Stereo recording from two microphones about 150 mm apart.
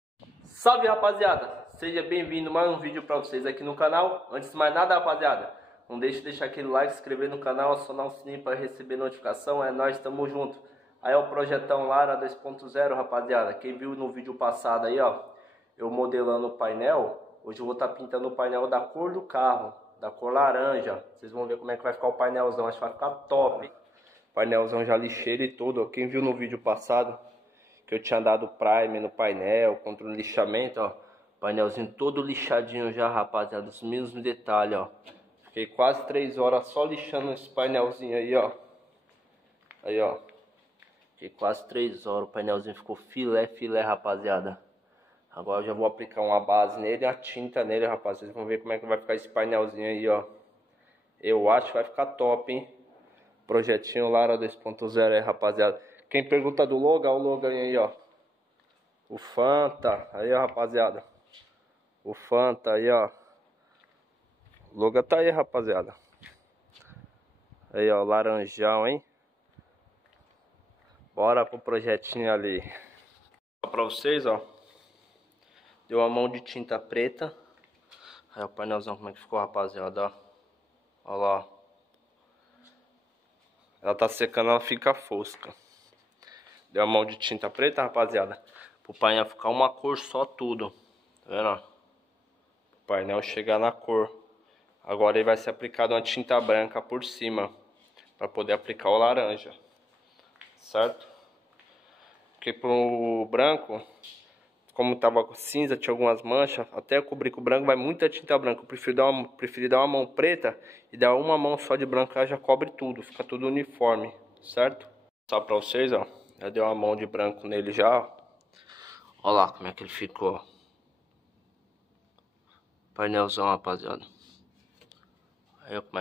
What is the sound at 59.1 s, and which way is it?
A man's voice, 25° right (ahead or behind).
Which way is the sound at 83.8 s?
10° right (ahead or behind).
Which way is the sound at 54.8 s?
25° right (ahead or behind).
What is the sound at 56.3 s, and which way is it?
A man's voice, 20° right (ahead or behind).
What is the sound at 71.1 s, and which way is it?
Speech, 15° right (ahead or behind).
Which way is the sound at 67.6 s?
15° right (ahead or behind).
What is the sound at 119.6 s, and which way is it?
A man's voice, 10° right (ahead or behind).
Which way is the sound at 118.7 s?
30° right (ahead or behind).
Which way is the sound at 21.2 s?
10° right (ahead or behind).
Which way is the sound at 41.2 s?
15° right (ahead or behind).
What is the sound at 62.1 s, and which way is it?
A man's voice, 15° right (ahead or behind).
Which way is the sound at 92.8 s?
5° left (ahead or behind).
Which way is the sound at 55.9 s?
10° right (ahead or behind).